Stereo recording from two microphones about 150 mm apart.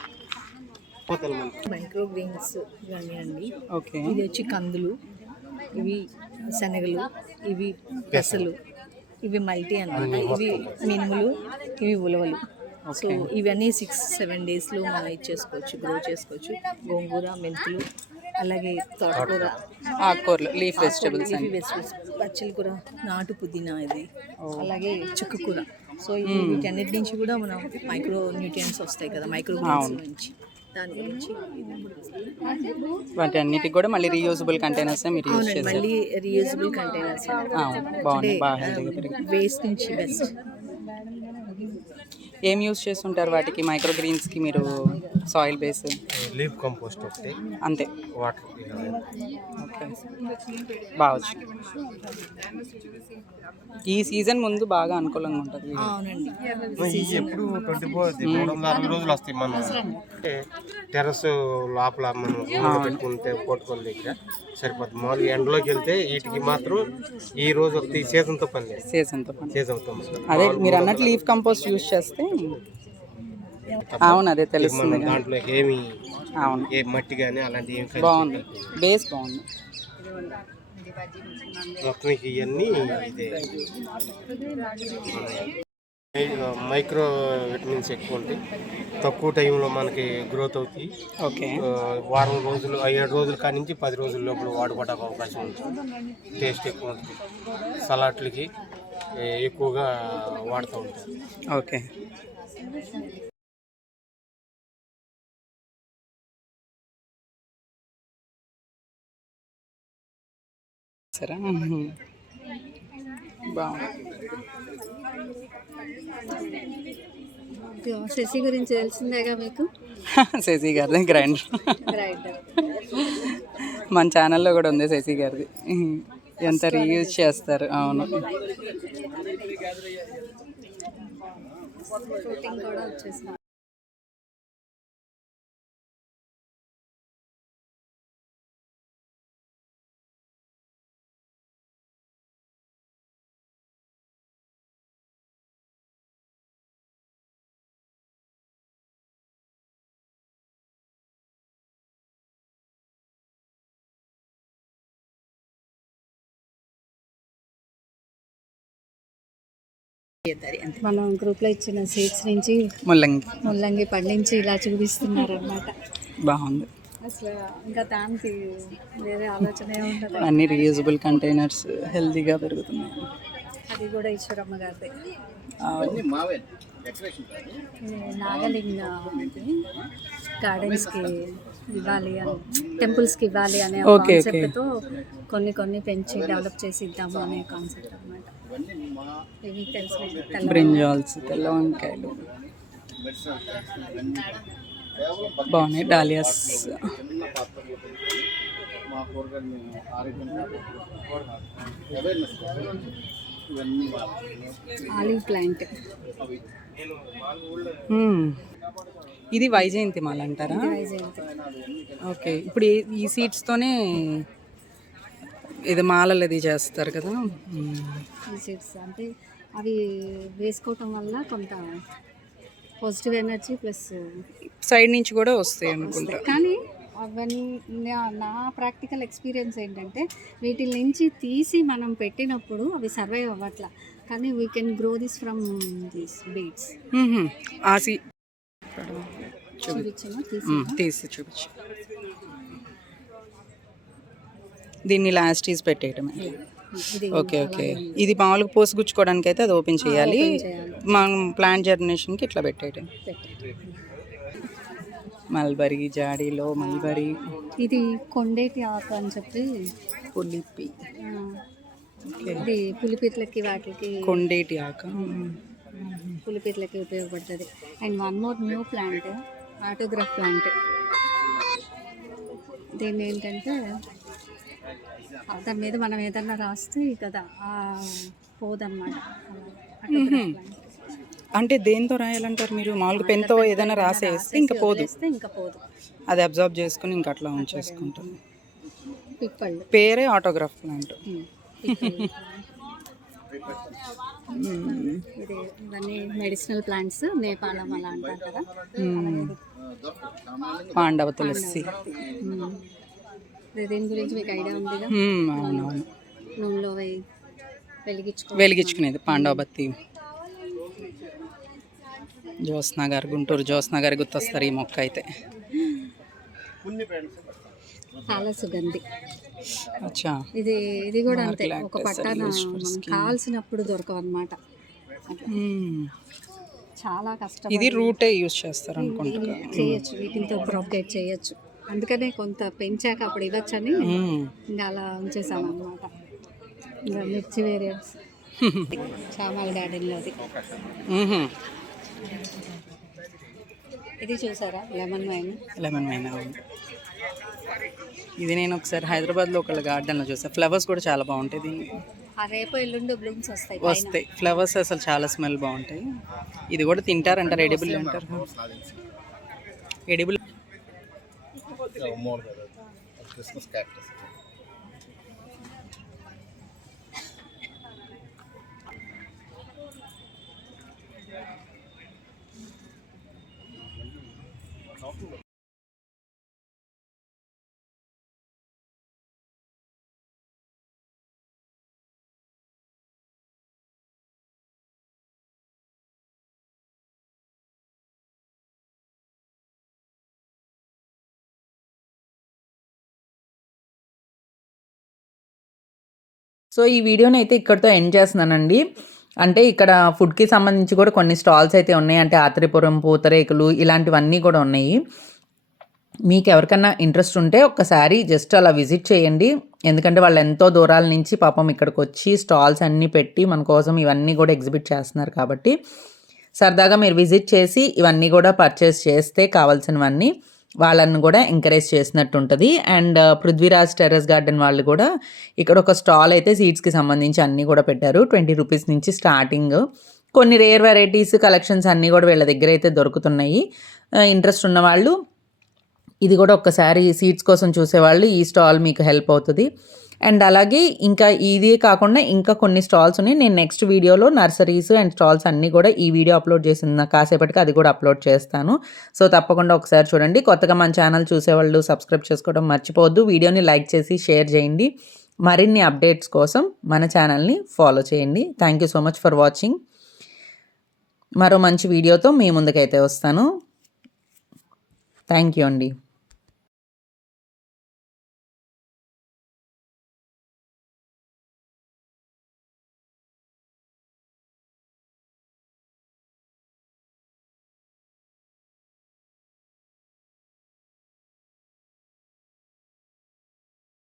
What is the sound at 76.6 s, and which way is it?
Speech, 90° left.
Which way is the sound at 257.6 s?
90° right.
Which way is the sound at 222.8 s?
60° right (ahead or behind).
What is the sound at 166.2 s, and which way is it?
Speech, 5° left (ahead or behind).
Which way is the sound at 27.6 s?
70° right (ahead or behind).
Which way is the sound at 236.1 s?
45° right (ahead or behind).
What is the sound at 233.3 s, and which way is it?
A woman's voice, 45° right (ahead or behind).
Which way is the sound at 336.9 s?
65° right (ahead or behind).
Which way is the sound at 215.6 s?
5° right (ahead or behind).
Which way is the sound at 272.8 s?
80° right.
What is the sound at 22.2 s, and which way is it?
A woman's voice, 90° right.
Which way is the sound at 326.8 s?
35° right (ahead or behind).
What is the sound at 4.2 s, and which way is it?
A woman's voice, 90° right.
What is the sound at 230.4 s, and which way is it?
Speech, 50° right (ahead or behind).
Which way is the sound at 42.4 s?
Centre (ahead or behind).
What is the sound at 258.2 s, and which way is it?
Speech, 45° right (ahead or behind).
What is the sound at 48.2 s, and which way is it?
Speech, 20° left (ahead or behind).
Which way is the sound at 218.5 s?
65° right (ahead or behind).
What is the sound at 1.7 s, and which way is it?
Speech, 70° right (ahead or behind).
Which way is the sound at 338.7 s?
65° left (ahead or behind).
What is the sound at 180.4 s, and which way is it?
A woman's voice, 90° right.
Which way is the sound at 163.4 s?
60° right (ahead or behind).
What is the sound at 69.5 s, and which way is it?
Speech, 20° left (ahead or behind).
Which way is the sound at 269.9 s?
40° right (ahead or behind).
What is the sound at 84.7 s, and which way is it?
Speech, 60° right (ahead or behind).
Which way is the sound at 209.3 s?
5° right (ahead or behind).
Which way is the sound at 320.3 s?
85° right.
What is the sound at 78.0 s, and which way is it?
Speech, 35° right (ahead or behind).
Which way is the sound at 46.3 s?
15° left (ahead or behind).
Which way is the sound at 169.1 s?
90° right.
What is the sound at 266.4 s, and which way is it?
Speech, 65° right (ahead or behind).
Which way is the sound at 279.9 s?
Centre (ahead or behind).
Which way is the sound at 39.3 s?
90° right.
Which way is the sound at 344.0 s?
50° left (ahead or behind).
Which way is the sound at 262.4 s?
70° right (ahead or behind).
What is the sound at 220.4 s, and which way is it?
Speech, 55° right (ahead or behind).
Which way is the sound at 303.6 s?
90° right.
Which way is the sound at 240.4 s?
5° left (ahead or behind).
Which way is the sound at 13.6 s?
90° right.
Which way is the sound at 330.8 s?
70° right (ahead or behind).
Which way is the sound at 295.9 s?
90° right.